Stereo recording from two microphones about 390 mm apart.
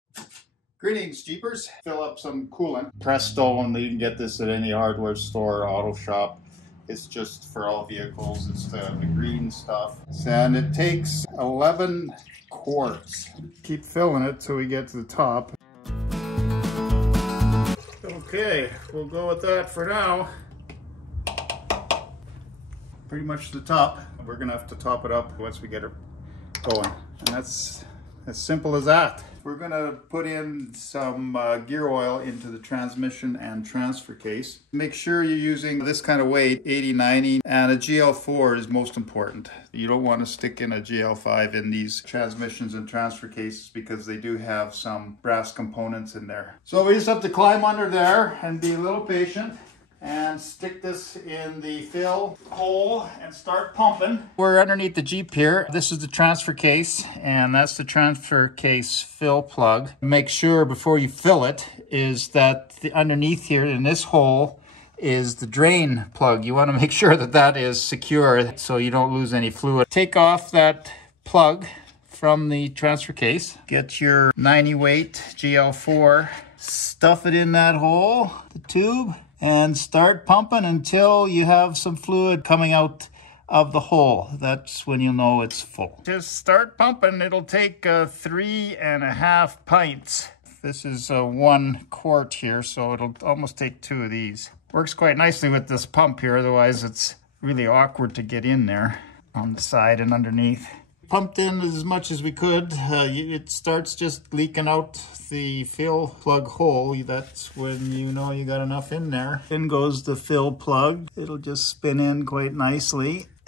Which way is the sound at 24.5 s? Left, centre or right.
Centre.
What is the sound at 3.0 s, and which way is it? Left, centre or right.
Speech, centre.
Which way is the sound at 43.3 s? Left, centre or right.
Centre.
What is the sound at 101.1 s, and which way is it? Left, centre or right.
Speech, centre.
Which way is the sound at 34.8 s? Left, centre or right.
Centre.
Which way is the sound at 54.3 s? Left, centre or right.
Centre.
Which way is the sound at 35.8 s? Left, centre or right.
Left.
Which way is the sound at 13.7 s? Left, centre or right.
Centre.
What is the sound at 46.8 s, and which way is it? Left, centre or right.
Speech, centre.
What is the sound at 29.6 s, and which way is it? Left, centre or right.
Speech, centre.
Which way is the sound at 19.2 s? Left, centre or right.
Centre.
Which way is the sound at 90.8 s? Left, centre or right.
Left.